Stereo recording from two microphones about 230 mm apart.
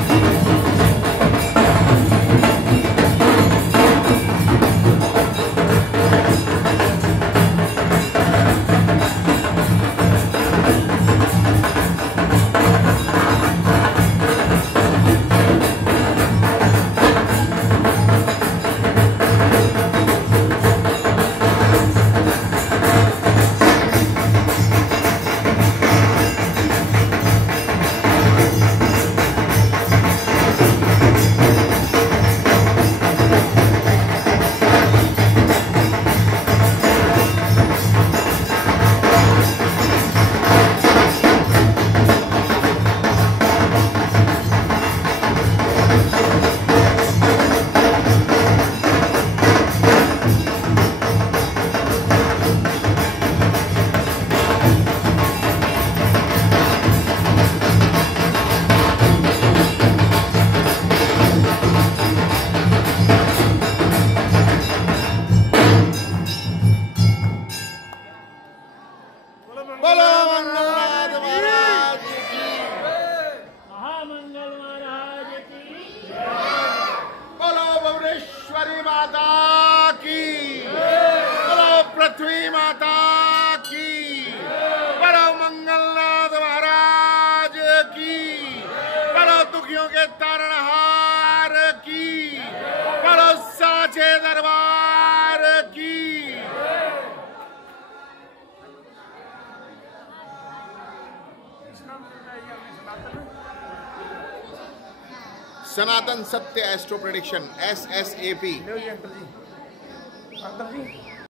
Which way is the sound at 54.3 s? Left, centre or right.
Centre.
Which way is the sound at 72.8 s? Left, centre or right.
Centre.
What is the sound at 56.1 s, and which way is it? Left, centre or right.
Music, centre.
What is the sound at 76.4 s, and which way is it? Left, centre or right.
Crowd, centre.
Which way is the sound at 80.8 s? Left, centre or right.
Centre.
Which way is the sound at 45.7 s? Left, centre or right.
Centre.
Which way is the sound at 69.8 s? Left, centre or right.
Left.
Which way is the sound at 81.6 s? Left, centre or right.
Left.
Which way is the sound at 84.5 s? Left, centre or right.
Left.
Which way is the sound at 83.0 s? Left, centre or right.
Left.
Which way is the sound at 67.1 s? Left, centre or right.
Centre.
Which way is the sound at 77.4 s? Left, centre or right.
Left.